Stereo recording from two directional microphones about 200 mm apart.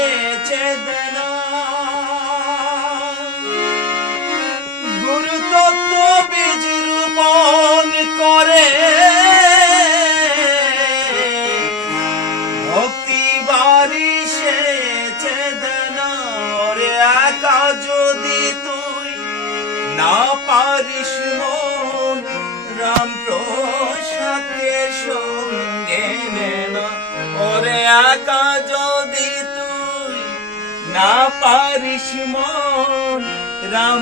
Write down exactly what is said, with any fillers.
চেতনা গুরু তত্ত্ব বীজ রোপণ করে ভক্তি বাড়ি সে চেতনা রে একা যদি তুই না পারিস মন রাম প্রসাদের সঙ্গে নেনা ওরে একা যদি তুই না পারিস মন রাম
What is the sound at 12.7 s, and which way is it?
Music, 20° right (ahead or behind).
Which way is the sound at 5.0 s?
25° right (ahead or behind).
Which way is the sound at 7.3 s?
20° right (ahead or behind).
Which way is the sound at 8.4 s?
20° right (ahead or behind).